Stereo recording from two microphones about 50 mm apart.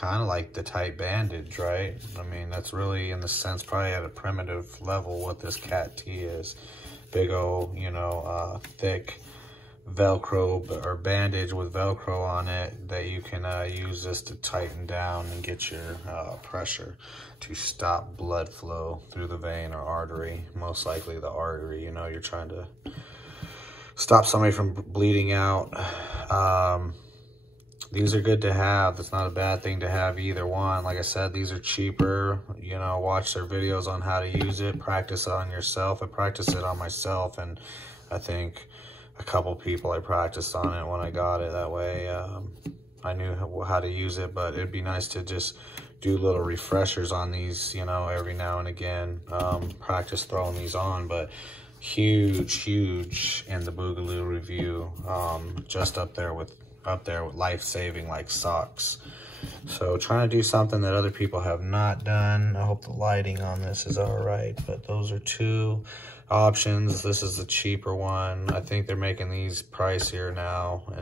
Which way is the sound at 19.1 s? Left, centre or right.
Right.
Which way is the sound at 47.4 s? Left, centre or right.
Right.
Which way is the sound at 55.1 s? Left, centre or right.
Right.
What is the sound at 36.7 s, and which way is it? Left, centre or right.
Speech, right.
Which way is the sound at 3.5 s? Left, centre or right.
Right.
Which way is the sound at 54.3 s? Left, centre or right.
Right.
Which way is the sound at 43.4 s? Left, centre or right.
Right.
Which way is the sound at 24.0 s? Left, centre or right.
Right.